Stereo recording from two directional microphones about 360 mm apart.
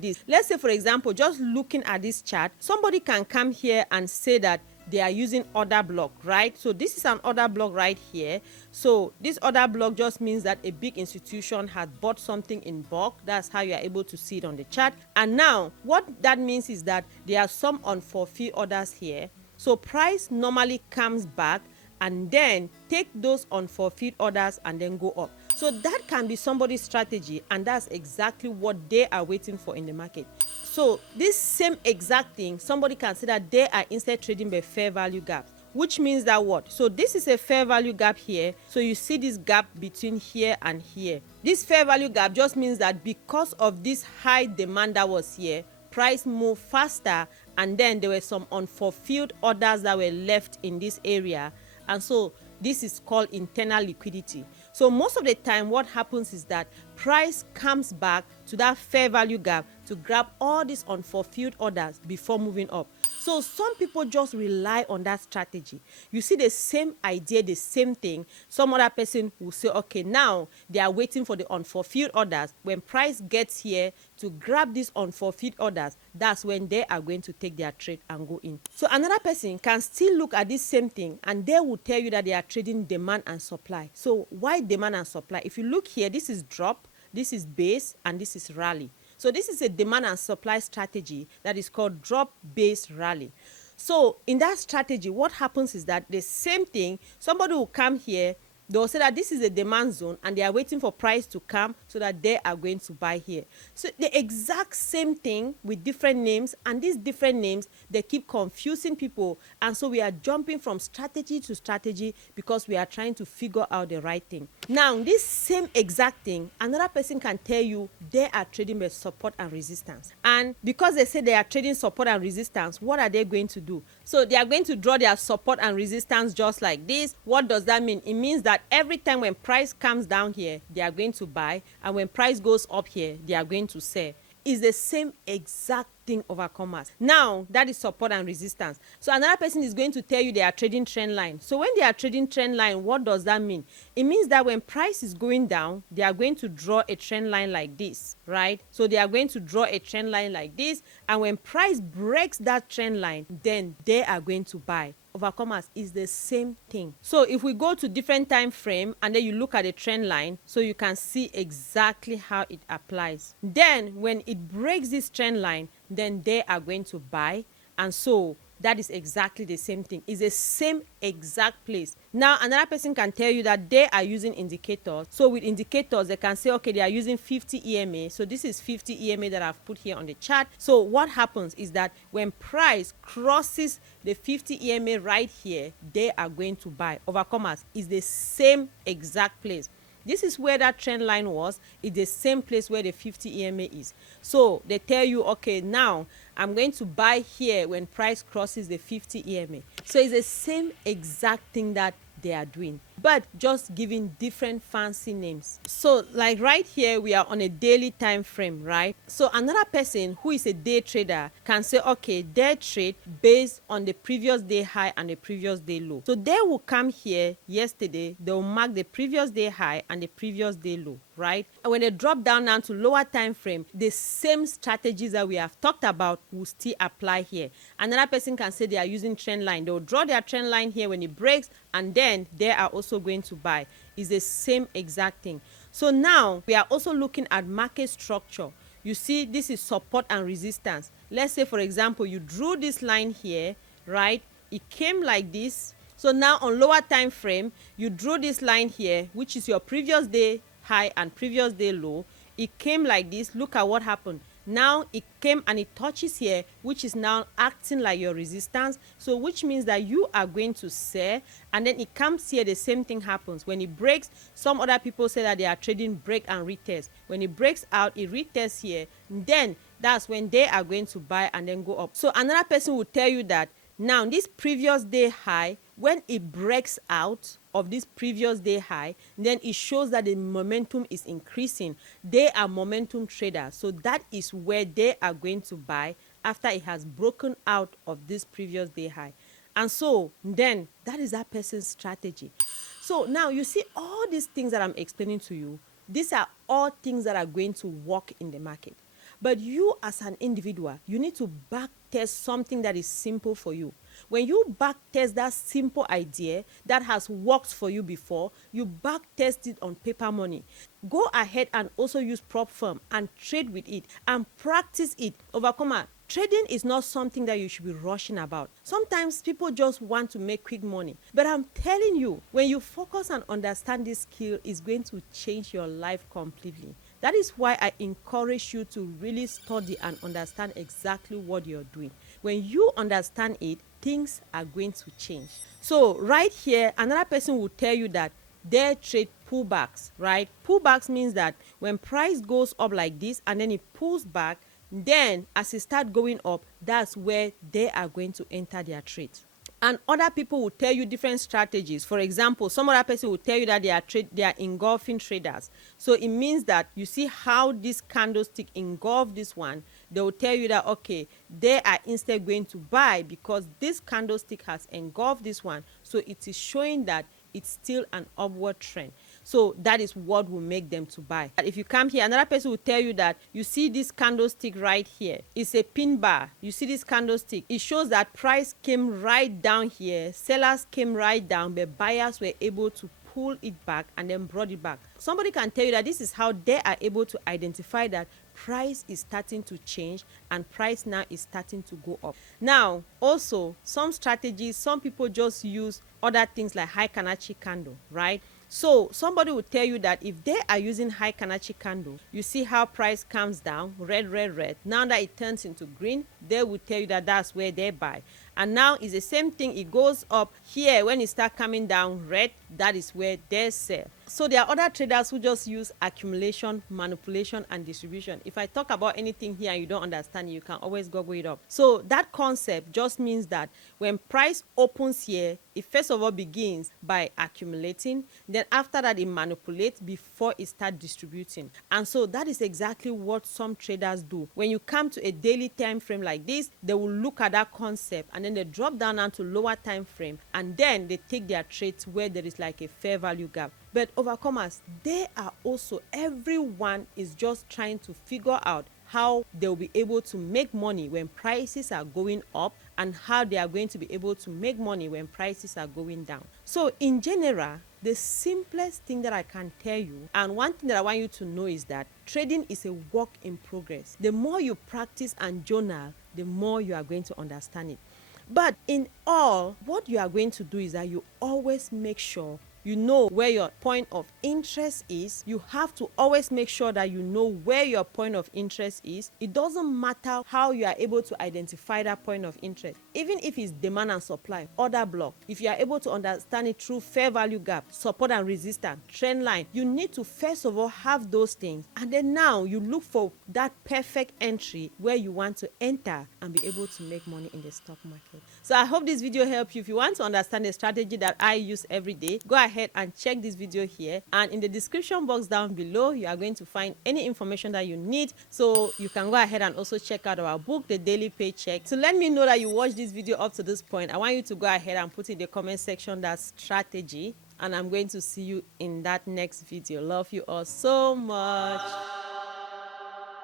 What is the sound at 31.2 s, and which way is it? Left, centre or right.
A woman's voice, centre.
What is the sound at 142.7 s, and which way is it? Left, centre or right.
Speech, centre.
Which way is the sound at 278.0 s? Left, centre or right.
Centre.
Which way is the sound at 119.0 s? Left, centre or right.
Centre.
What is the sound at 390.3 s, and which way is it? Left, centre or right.
Speech, centre.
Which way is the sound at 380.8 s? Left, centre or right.
Centre.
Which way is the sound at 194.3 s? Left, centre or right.
Centre.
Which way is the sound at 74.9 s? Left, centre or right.
Centre.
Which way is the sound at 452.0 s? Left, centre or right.
Right.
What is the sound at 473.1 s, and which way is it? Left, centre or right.
Speech, centre.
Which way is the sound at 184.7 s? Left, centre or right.
Centre.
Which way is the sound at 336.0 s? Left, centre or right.
Centre.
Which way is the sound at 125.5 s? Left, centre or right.
Centre.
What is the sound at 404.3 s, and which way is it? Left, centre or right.
A woman's voice, centre.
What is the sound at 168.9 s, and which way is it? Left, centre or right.
A woman's voice, centre.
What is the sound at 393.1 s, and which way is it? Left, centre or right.
Speech, centre.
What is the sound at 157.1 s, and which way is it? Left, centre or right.
Speech, centre.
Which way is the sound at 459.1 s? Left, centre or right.
Centre.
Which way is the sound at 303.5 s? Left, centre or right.
Centre.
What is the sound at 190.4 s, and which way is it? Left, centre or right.
A woman's voice, centre.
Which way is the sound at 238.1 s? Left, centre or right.
Centre.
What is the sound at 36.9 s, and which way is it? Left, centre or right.
A woman's voice, centre.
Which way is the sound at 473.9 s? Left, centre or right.
Centre.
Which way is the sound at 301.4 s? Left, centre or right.
Centre.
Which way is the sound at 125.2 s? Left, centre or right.
Centre.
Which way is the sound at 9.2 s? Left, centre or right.
Centre.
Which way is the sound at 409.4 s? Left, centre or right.
Centre.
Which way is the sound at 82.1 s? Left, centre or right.
Centre.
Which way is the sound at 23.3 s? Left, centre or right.
Centre.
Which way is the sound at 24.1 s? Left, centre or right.
Centre.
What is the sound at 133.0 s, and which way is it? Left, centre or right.
A woman's voice, centre.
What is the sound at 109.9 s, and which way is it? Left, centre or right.
A woman's voice, centre.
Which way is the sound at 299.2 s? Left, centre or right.
Centre.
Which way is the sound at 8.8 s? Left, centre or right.
Centre.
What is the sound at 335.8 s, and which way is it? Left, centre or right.
Speech, centre.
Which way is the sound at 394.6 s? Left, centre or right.
Right.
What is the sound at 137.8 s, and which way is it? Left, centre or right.
A woman's voice, centre.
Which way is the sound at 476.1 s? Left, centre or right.
Centre.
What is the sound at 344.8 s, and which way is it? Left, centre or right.
A woman's voice, centre.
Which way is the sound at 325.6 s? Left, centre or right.
Centre.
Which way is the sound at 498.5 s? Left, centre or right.
Centre.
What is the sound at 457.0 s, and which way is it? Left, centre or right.
A woman's voice, centre.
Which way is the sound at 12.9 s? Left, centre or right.
Centre.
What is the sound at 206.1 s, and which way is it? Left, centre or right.
A woman's voice, centre.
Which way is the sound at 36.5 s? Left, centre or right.
Centre.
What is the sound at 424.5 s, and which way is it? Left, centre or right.
Speech, right.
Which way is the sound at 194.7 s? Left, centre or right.
Centre.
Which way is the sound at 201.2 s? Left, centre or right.
Centre.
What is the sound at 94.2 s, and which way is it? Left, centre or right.
Speech, centre.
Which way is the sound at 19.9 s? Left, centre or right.
Centre.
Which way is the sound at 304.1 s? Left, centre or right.
Centre.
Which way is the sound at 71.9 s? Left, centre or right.
Centre.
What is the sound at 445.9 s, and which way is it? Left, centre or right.
Speech, centre.